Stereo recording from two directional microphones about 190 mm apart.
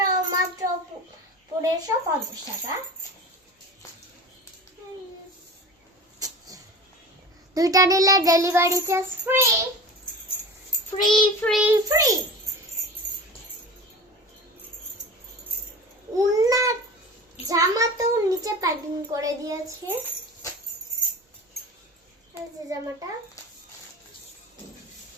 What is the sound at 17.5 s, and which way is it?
A child's voice, 20° right (ahead or behind).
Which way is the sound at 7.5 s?
20° right (ahead or behind).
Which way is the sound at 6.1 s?
20° right (ahead or behind).